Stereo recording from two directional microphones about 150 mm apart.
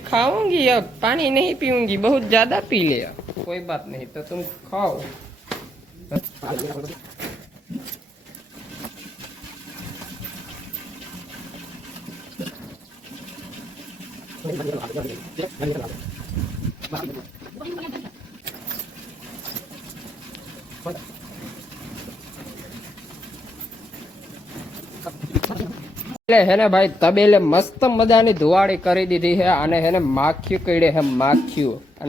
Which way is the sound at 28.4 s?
Centre (ahead or behind).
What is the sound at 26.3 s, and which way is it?
Speech, 5° left (ahead or behind).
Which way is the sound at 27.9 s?
30° left (ahead or behind).